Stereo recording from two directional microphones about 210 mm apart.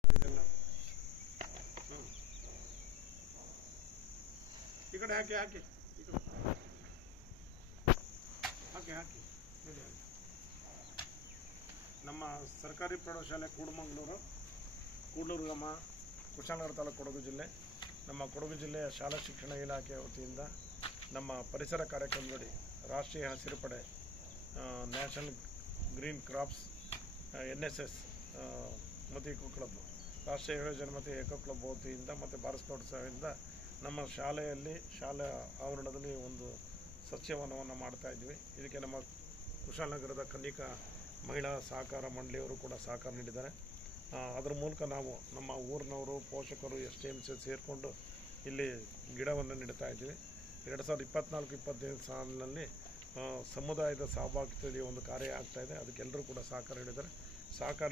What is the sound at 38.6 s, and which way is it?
Cricket, centre (ahead or behind).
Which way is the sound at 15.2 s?
25° left (ahead or behind).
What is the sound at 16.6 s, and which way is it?
Speech, centre (ahead or behind).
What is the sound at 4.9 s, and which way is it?
Cricket, 40° right (ahead or behind).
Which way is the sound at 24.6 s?
Centre (ahead or behind).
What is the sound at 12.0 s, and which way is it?
Speech, 10° left (ahead or behind).